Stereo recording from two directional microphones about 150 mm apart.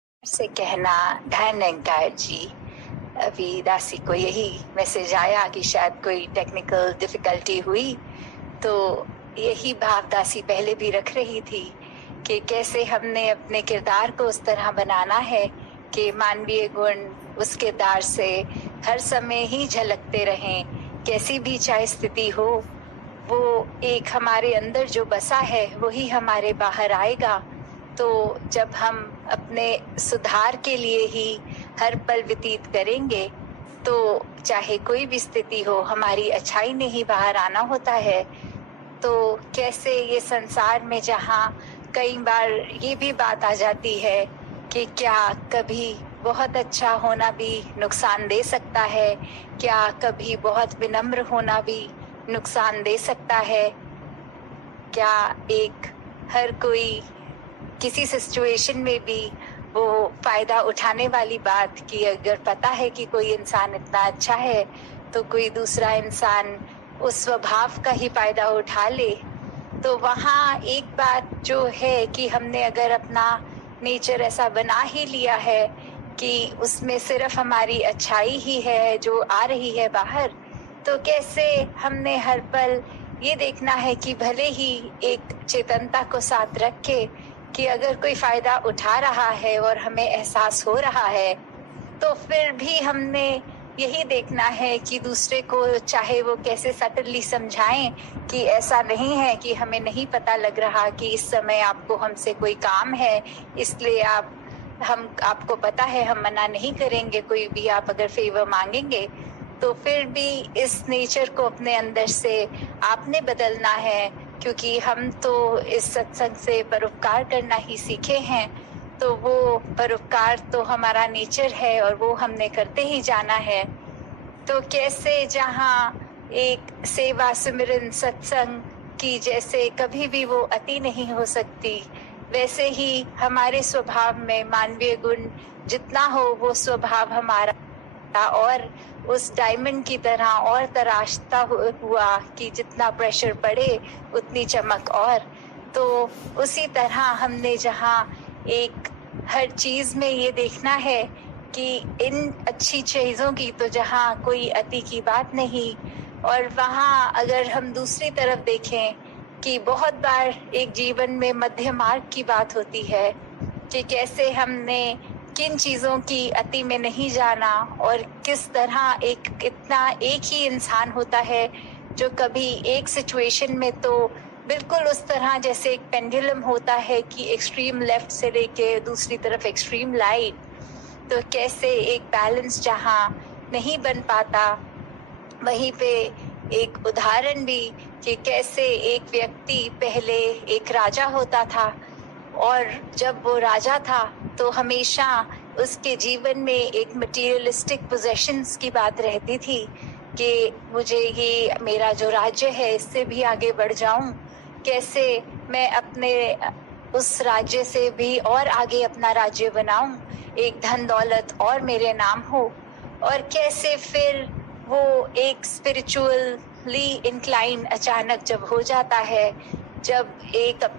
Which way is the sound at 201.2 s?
60° right (ahead or behind).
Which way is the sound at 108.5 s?
60° right (ahead or behind).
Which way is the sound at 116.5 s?
60° right (ahead or behind).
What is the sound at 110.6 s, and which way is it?
A woman's voice, 65° right (ahead or behind).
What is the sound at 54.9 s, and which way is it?
A woman's voice, 60° right (ahead or behind).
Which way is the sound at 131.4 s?
55° right (ahead or behind).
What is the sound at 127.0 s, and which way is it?
A woman's voice, 55° right (ahead or behind).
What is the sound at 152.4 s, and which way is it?
A woman's voice, 60° right (ahead or behind).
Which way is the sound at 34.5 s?
60° right (ahead or behind).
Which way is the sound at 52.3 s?
60° right (ahead or behind).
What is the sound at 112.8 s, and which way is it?
A woman's voice, 60° right (ahead or behind).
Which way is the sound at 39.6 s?
60° right (ahead or behind).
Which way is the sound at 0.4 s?
65° right (ahead or behind).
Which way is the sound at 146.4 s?
60° right (ahead or behind).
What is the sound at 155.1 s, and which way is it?
A woman's voice, 55° right (ahead or behind).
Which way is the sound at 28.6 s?
60° right (ahead or behind).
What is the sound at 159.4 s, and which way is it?
A woman's voice, 60° right (ahead or behind).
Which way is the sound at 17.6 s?
60° right (ahead or behind).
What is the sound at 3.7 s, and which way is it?
A woman's voice, 60° right (ahead or behind).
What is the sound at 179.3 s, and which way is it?
A man's voice, 60° right (ahead or behind).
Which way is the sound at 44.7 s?
60° right (ahead or behind).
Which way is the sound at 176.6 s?
60° right (ahead or behind).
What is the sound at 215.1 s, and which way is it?
A woman's voice, 60° right (ahead or behind).